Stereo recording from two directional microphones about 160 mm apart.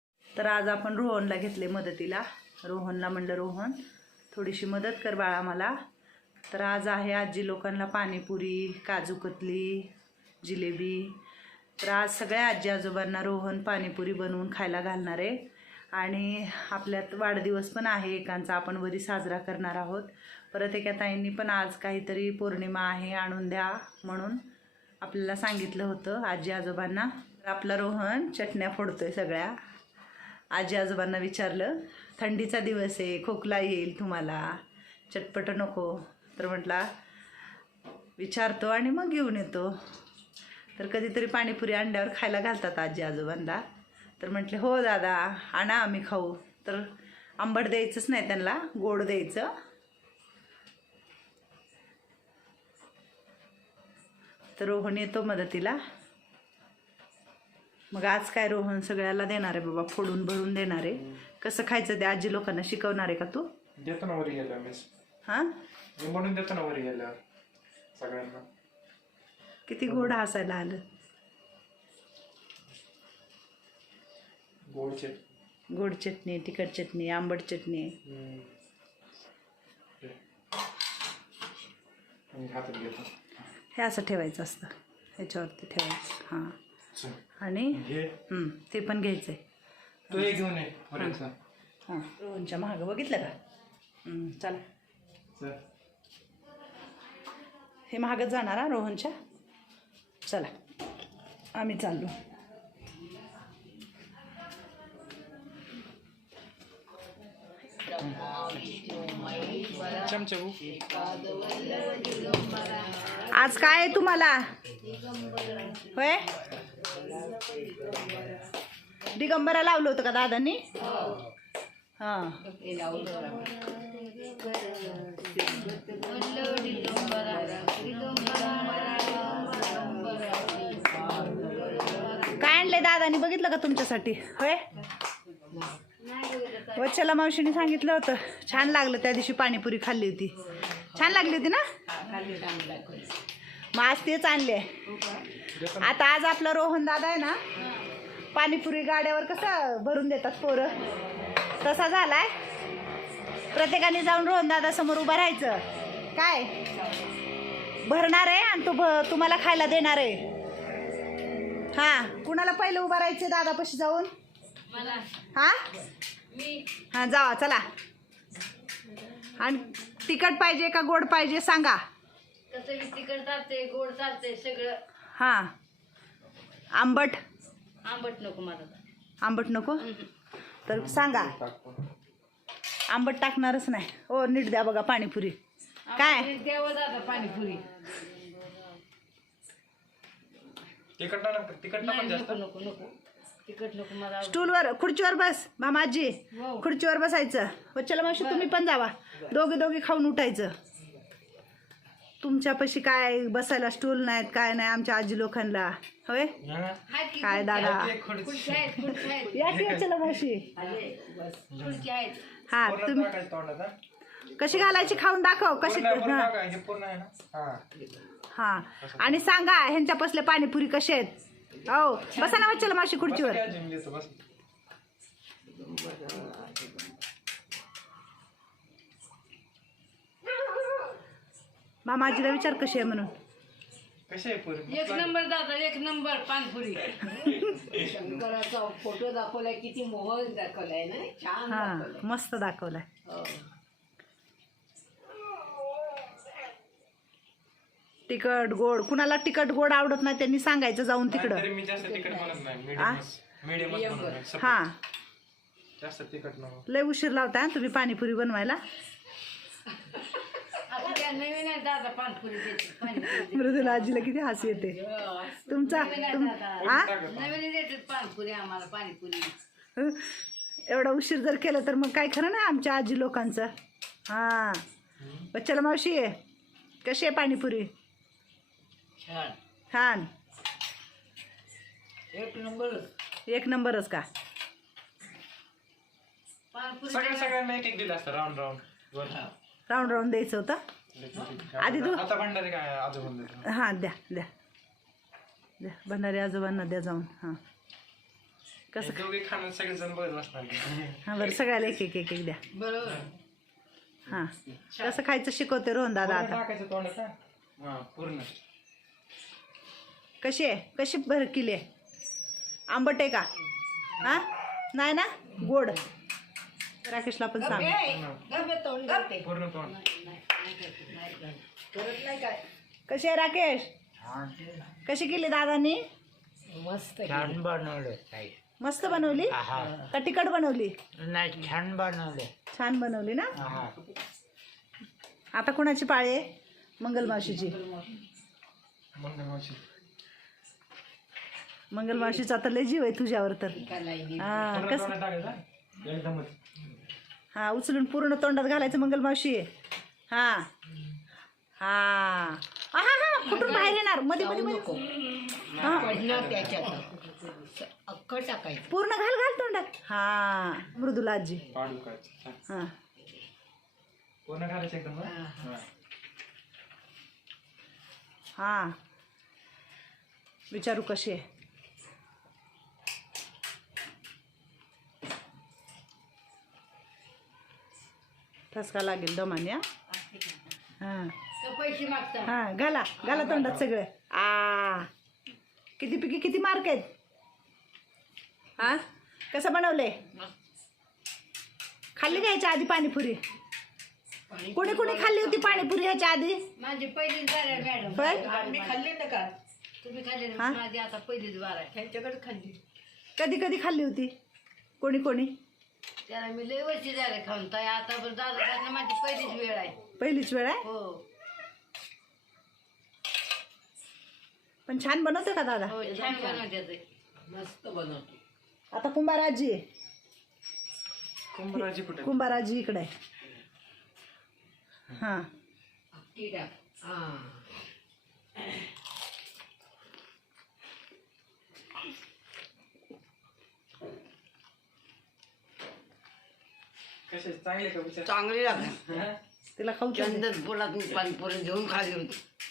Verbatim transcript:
तर आज आपण रोहनला घेतले मदतीला. रोहनला म्हणलं रोहन थोडीशी मदत कर बाळा मला. तर आज आहे आजी लोकांना पाणीपुरी, काजू कतली, जिलेबी. तर आज सगळ्या आजी आजोबांना रोहन पाणीपुरी बनवून खायला घालणार आहे. आणि आपल्यात वाढदिवस पण आहे एकांचा, आपण वरी साजरा करणार आहोत. परत एका ताईंनी पण आज काहीतरी पौर्णिमा आहे आणून द्या म्हणून आपल्याला सांगितलं होतं आजी आजोबांना. आपला रोहन चटण्या फोडतोय सगळ्या. आजी आजोबांना विचारलं थंडीचा दिवस आहे, खोकला येईल तुम्हाला, चटपट नको. तर म्हटला विचारतो आणि मग घेऊन येतो. तर कधीतरी पाणीपुरी अंड्यावर खायला घालतात आजी आजोबांना. तर म्हटले हो दादा आणा आम्ही खाऊ. तर आंबट द्यायचंच नाही त्यांना, गोड द्यायचं. तर रोहन येतो मदतीला. मग आज काय रोहन सगळ्याला देणार आहे बाबा, फोडून भरून देणार आहे. कसं खायचं ते आजी लोकांना शिकवणार आहे का तू? देतो ना वरी गेला मिस. हां म्हणून देतो ना वरी गेला सगळ्यांना. किती गोड हसायला आलं. गोड चटणी, गोड चटणी, तिखट चटणी, आंबट चटणी. हे असं ठेवायचं असतं, ह्याच्यावरती ठेवायचं. हां आणि ते पण घ्यायचं आहे. हां रोहनच्या मागं बघितलं का? चला हे महागच जाणार हा रोहनच्या. चला आम्ही चाललो. आज काय आहे तुम्हाला? होय दिगंबरा लावलं होतं का दादांनी? हां काय आणले दादांनी बघितलं का तुमच्यासाठी? होय वच्छला मावशीने सांगितलं होतं. छान लागलं त्या दिवशी पाणीपुरी खाल्ली होती. छान लागली होती ना? मग आज तेच आणले. आता आज आपला रोहन दादा आहे ना, पाणीपुरी गाड्यावर कसं भरून देतात पोरं, तसा झालाय. प्रत्येकाने जाऊन रोहन दादा समोर उभं राहायचं. काय भरणार आहे आणि तो भ तुम्हाला खायला देणार आहे. हां कुणाला पहिलं उभं राहायचं दादापाशी जाऊन? हां हां जावा चला. आणि तिखट पाहिजे का गोड पाहिजे सांगा? कसं तिखट चालते, गोड चालते सगळं. हां आंबट? आंबट नको मला. आंबट नको तर सांगा. आंबट टाकणारच नाही. ओ नीट द्या बघा पाणीपुरी. काय द्यावं दादा पाणीपुरी? तिखट नको नको नको तिखट नको मला. स्टूलवर खुर्चीवर बस मामाजी, खुर्चीवर बसायचं. वच्छला मावशी तुम्ही पण जावा, दोघे दोघे खाऊन उठायचं. तुमच्यापाशी काय बसायला स्टूल नाहीत काय नाही आमच्या आजी लोकांना. होय काय दादा या की वच्छला मावशी. हा तुम्ही कशी घालायची खाऊन दाखव कशी. हा आणि सांगा ह्यांच्या पसले पाणीपुरी कशी आहेत. हो बसा ना वच्छला मावशी खुर्चीवर. मामा आजीला विचार कशी आहे म्हणून. कशी आहे पोरगी? एक नंबर दादा, एक नंबर पानपुरी. शंकराचा फोटो दाखवलाय, किती मोहन दाखवलाय ना, छान दाखवलाय, मस्त दाखवलाय. तिखट गोड, कुणाला तिखट गोड आवडत नाही त्यांनी सांगायचं जाऊन तिकडं. मी जास्त तिखट बनवत नाही, मीडियम बनवतो. हा जास्त तिखट नको. लय उशीर लावता तुम्ही पाणीपुरी बनवायला. मृदुला आजीला किती हसू येते तुमचा. एवढा उशीर जर केलं तर मग काय खरं नाही आमच्या आजी लोकांचं. हा बच्चाला मावशी आहे कशी आहे पाणीपुरी? छान, एक नंबर. एक नंबरच का? सगळ्या सगळ्यांना एक एक दिला असतं राऊंड राऊंड राऊंड राऊंड द्यायचं होतं आधी. तू आता भंडारी काय आजोबांना. हां द्या द्या द्या भंडारी आजोबांना द्या जाऊन. हां कसं दोघे खाणं सगळेजण बघत बसणार. हां बरं सगळ्याला एक एक एक एक द्या. बरोबर. हां कसं खायचं शिकवते रोहन दादा आता. हां पूर्ण. कशी आहे? कशी भर किली आहे? आंबट आहे का? हां नाही ना गोड. राकेशला पण सांग. पूर्ण तोंड. कशी आहे राकेश? कशी केली दादानी? मस्त बनवलं. मस्त बनवली का तिखट बनवली? नाही छान बनवली. छान बनवली ना. आता कोणाची पाळी आहे? मंगलमावशीची. मंगलमावशी मंगलमावशीचा तर लय जीव आहे तुझ्यावर तर. हा कसं हा उचलून पूर्ण तोंडात घालायचं मंगलमावशी. हा हा हा हा कुठून बाहेर येणार? मध्ये मध्ये मध्ये पूर्ण घाल घाल तोंडात. हा मृदुला आजी. हा पूर्ण घालायचं एकदम. हा विचारू कशी आहे? ठसका लागेल दमाने. हां हां घाला घाला तोंडात सगळं. आ किती पिकी किती मार्क आहेत? हां कसं बनवले? खाल्ली घ्यायच्या आधी पाणीपुरी? कोणी कोणी खाल्ली होती पाणीपुरी ह्याच्या आधी? माझी पहिलीच बार आहे मॅडम. मी खाल्ली ना का? तुम्ही खाल्ली ना? माझी आता पहिलीच बार आहे. ह्याच्याकडे खाल्ली. कधी कधी खाल्ली होती? कोणी कोणी? त्याला मी लय वर्षी झाले खाऊन ताई. आता पण दादा माझी पहिलीच वेळ आहे. पहिलीच वेळ आहे? हो. पण छान बनवतो का दादा? हो छान बनवते, मस्त बनवतो. आता कुंभाराजी आहे. कुंभाराजी कुठे? कुंभाराजी इकडे आहे. हां हां कसे चांगले का? चांगले लागले. तिला खाऊ चंदन पोळात पाणीपुरी घेऊन खाली होती.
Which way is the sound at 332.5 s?
10° right (ahead or behind).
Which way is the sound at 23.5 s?
10° right (ahead or behind).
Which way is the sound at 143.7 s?
5° right (ahead or behind).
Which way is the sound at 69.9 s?
Centre (ahead or behind).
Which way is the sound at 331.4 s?
15° left (ahead or behind).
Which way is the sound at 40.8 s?
Centre (ahead or behind).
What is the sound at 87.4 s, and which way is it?
Speech, 10° right (ahead or behind).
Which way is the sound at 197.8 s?
10° left (ahead or behind).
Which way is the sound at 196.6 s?
15° right (ahead or behind).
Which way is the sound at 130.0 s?
20° left (ahead or behind).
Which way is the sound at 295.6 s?
5° right (ahead or behind).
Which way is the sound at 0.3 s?
5° right (ahead or behind).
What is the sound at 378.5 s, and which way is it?
Speech, centre (ahead or behind).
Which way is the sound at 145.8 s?
5° right (ahead or behind).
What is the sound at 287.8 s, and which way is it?
Speech, 25° right (ahead or behind).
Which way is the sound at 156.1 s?
20° right (ahead or behind).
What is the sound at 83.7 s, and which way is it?
A woman's voice, 15° right (ahead or behind).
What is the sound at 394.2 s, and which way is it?
Speech, 5° right (ahead or behind).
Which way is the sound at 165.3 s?
25° right (ahead or behind).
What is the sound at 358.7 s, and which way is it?
Speech, 10° right (ahead or behind).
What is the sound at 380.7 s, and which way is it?
Speech, centre (ahead or behind).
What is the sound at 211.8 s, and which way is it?
Speech, centre (ahead or behind).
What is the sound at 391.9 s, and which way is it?
Speech, centre (ahead or behind).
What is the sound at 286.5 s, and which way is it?
Speech, 5° right (ahead or behind).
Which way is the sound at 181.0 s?
20° right (ahead or behind).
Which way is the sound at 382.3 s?
Centre (ahead or behind).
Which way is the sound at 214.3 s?
10° right (ahead or behind).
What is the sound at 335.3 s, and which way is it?
Speech, 10° right (ahead or behind).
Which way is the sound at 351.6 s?
5° right (ahead or behind).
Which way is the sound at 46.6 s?
5° right (ahead or behind).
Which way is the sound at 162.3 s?
15° right (ahead or behind).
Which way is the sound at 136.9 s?
10° right (ahead or behind).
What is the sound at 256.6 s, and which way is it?
Speech, 10° right (ahead or behind).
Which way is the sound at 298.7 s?
10° right (ahead or behind).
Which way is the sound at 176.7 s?
5° right (ahead or behind).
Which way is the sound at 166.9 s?
5° right (ahead or behind).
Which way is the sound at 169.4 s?
5° right (ahead or behind).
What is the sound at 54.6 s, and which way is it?
Speech, 5° right (ahead or behind).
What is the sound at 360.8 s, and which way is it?
Speech, 15° right (ahead or behind).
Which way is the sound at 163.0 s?
15° right (ahead or behind).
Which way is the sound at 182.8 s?
Centre (ahead or behind).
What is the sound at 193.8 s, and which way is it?
Speech, centre (ahead or behind).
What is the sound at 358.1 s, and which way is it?
Speech, centre (ahead or behind).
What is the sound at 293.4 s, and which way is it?
A man's voice, 10° right (ahead or behind).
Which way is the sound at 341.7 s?
5° right (ahead or behind).